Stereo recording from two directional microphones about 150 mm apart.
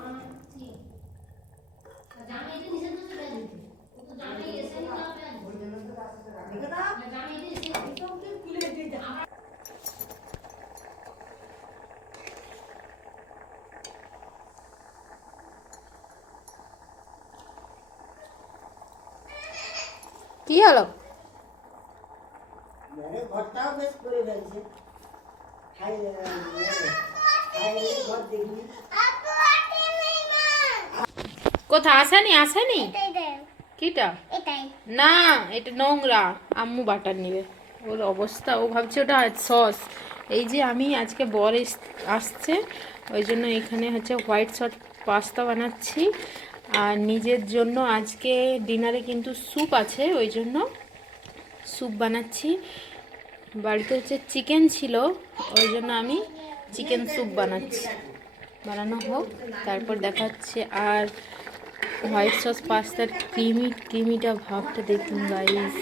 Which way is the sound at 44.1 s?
10° right (ahead or behind).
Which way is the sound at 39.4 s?
20° left (ahead or behind).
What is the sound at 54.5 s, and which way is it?
A woman's voice, 5° right (ahead or behind).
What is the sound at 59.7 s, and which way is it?
Speech, 5° left (ahead or behind).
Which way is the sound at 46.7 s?
Centre (ahead or behind).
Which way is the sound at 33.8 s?
15° left (ahead or behind).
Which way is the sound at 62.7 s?
5° right (ahead or behind).